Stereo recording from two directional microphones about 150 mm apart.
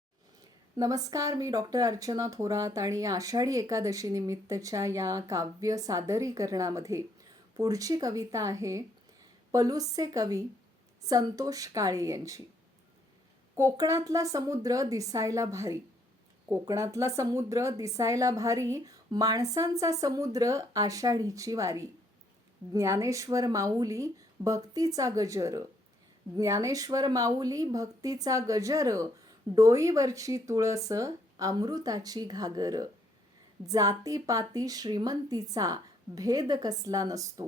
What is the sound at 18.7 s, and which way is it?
A woman's voice, 25° right (ahead or behind).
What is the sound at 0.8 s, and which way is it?
Speech, 25° right (ahead or behind).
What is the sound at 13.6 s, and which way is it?
Speech, 20° right (ahead or behind).